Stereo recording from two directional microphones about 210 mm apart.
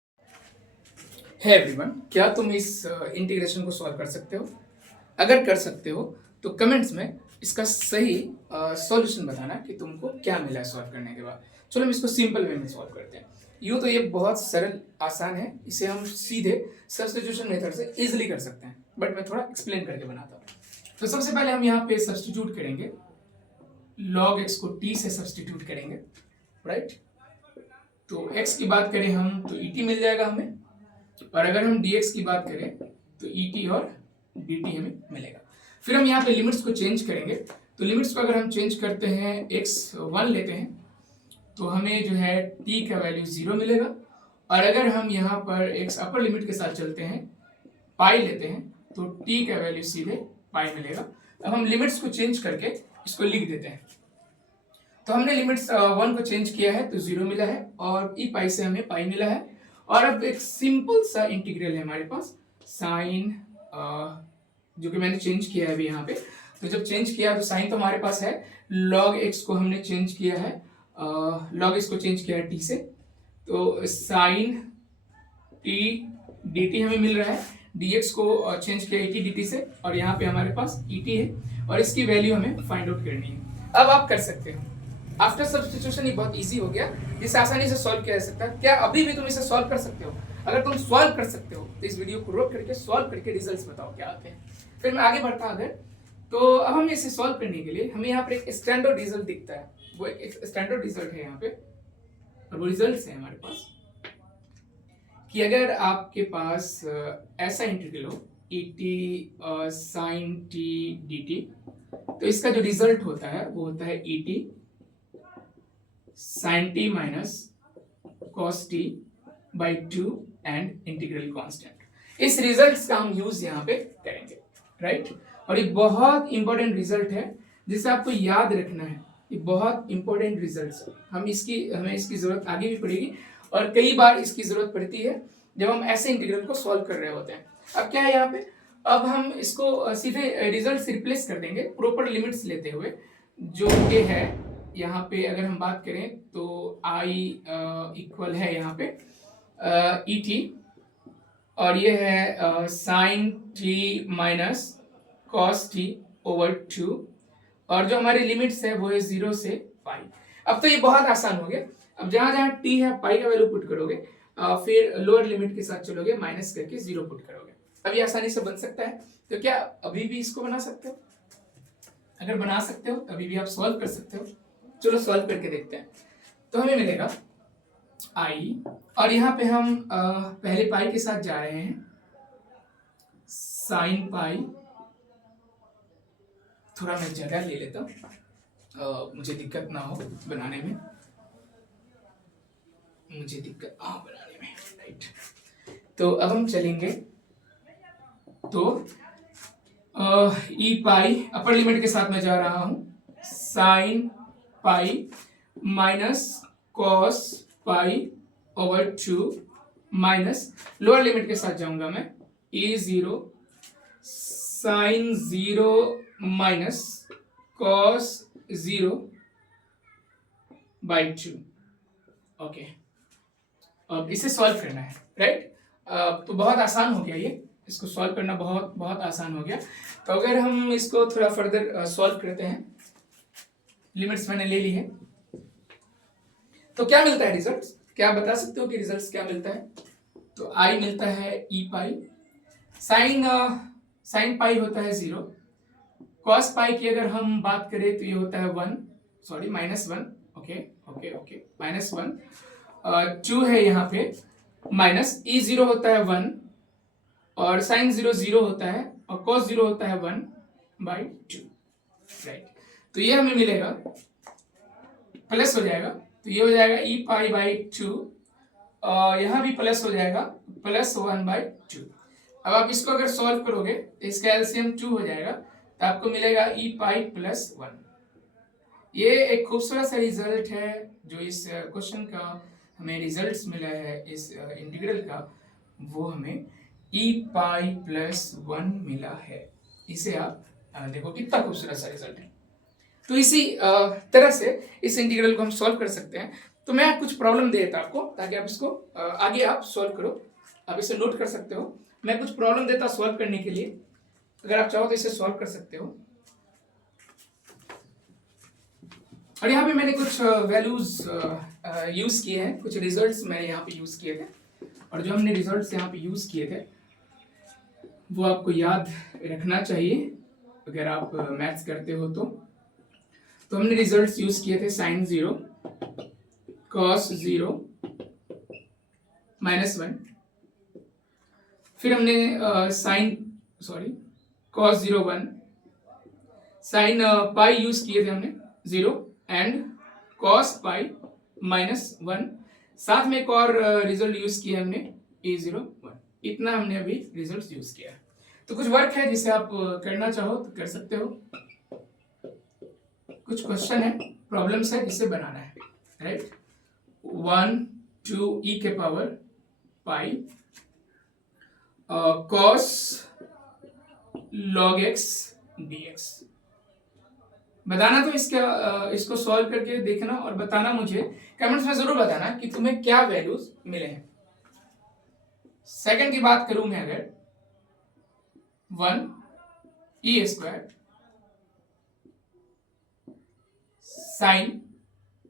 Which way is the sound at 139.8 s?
10° right (ahead or behind).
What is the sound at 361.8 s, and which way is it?
Speech, 10° right (ahead or behind).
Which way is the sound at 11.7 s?
15° right (ahead or behind).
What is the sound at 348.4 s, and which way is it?
Speech, 15° right (ahead or behind).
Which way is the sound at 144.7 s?
10° right (ahead or behind).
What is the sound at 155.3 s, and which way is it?
Speech, 5° right (ahead or behind).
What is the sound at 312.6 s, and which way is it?
Speech, 40° right (ahead or behind).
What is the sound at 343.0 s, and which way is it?
Speech, centre (ahead or behind).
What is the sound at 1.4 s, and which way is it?
Speech, 20° right (ahead or behind).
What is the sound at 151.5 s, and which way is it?
Speech, 5° right (ahead or behind).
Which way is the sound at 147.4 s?
10° right (ahead or behind).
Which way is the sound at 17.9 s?
15° right (ahead or behind).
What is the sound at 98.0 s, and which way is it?
Speech, 10° right (ahead or behind).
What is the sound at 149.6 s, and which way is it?
Speech, 5° right (ahead or behind).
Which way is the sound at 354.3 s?
15° right (ahead or behind).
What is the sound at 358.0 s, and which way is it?
Speech, 10° right (ahead or behind).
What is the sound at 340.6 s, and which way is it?
Speech, centre (ahead or behind).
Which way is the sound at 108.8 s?
5° right (ahead or behind).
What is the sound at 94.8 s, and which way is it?
Speech, 10° right (ahead or behind).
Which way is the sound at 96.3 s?
5° right (ahead or behind).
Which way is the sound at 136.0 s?
15° right (ahead or behind).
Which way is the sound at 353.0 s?
15° right (ahead or behind).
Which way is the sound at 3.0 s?
15° right (ahead or behind).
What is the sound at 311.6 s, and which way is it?
Speech, 25° right (ahead or behind).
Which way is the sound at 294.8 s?
5° right (ahead or behind).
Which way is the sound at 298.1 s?
30° right (ahead or behind).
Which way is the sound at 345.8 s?
5° right (ahead or behind).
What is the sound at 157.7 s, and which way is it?
Speech, 5° right (ahead or behind).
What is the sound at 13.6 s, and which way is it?
Speech, 15° right (ahead or behind).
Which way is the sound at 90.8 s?
10° right (ahead or behind).